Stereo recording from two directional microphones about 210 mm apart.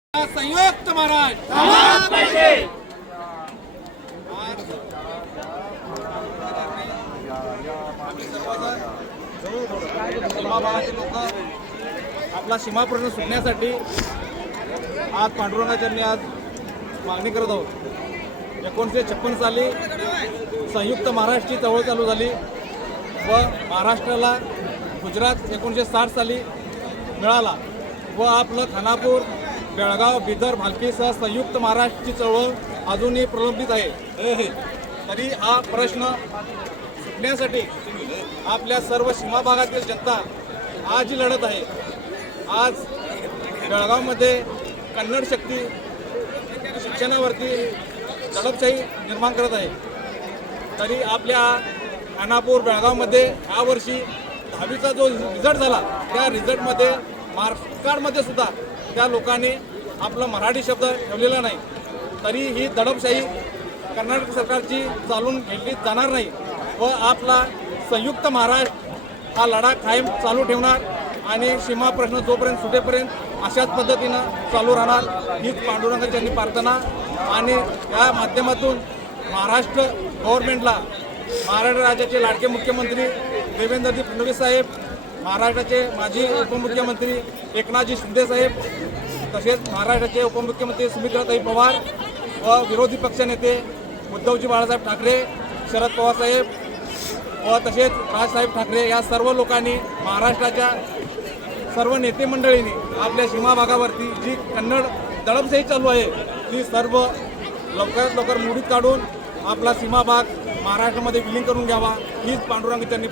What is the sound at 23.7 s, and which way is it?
A man's voice, 30° right (ahead or behind).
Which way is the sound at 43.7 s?
20° right (ahead or behind).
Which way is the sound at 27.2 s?
30° right (ahead or behind).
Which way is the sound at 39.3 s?
20° right (ahead or behind).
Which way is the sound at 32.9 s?
25° right (ahead or behind).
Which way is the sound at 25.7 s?
30° right (ahead or behind).